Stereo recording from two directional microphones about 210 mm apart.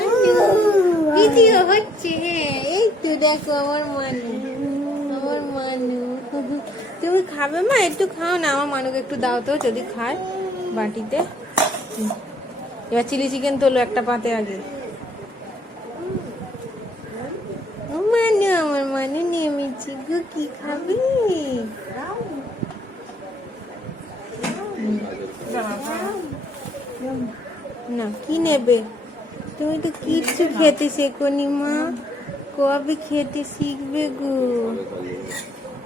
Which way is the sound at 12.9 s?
5° left (ahead or behind).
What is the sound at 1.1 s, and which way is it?
A woman's voice, 40° left (ahead or behind).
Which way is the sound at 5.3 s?
20° left (ahead or behind).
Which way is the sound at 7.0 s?
10° left (ahead or behind).